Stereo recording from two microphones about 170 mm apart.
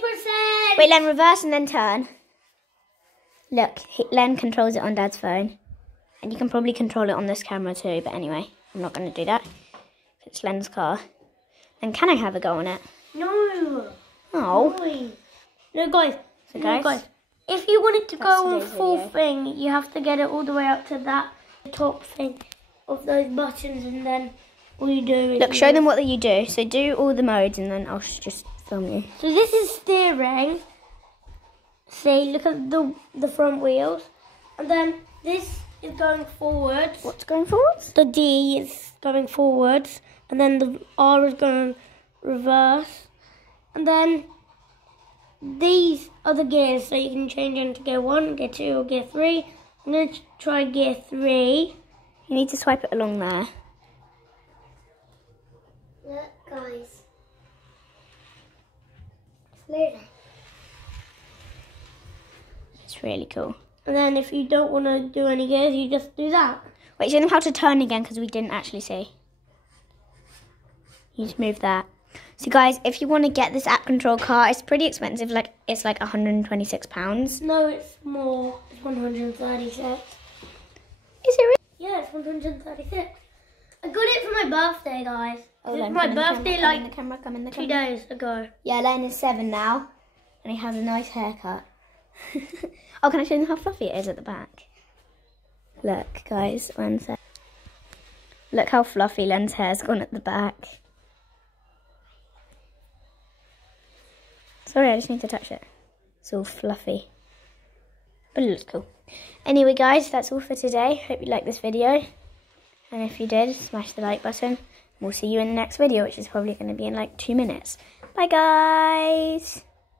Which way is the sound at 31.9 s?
40° right (ahead or behind).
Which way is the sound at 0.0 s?
65° right (ahead or behind).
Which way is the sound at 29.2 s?
35° right (ahead or behind).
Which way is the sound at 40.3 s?
50° right (ahead or behind).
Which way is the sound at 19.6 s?
10° right (ahead or behind).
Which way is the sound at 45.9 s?
40° right (ahead or behind).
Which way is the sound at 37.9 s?
70° right (ahead or behind).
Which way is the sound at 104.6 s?
15° left (ahead or behind).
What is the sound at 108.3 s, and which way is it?
Speech, 10° left (ahead or behind).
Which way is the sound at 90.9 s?
20° right (ahead or behind).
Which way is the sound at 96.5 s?
15° left (ahead or behind).